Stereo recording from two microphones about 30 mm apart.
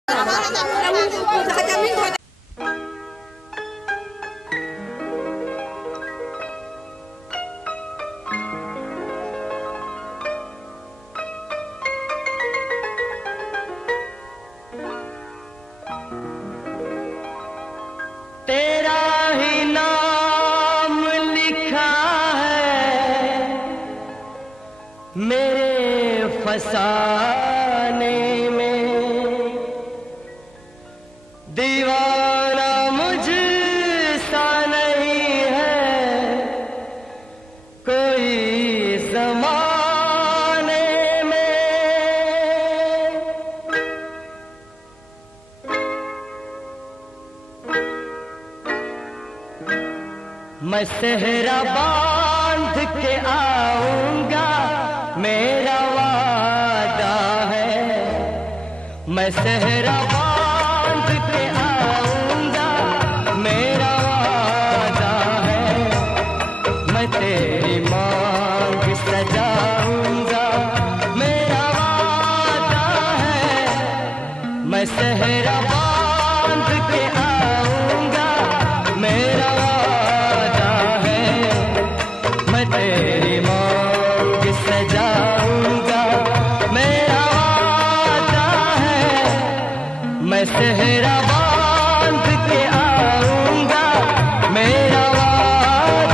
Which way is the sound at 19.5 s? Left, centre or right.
Left.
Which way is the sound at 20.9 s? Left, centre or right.
Left.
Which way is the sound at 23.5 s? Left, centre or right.
Left.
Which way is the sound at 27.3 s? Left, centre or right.
Centre.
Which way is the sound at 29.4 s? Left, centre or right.
Centre.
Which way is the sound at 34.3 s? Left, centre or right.
Left.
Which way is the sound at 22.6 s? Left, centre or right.
Left.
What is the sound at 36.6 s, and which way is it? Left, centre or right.
Music, left.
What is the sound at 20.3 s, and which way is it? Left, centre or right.
Music, left.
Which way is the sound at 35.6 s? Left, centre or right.
Left.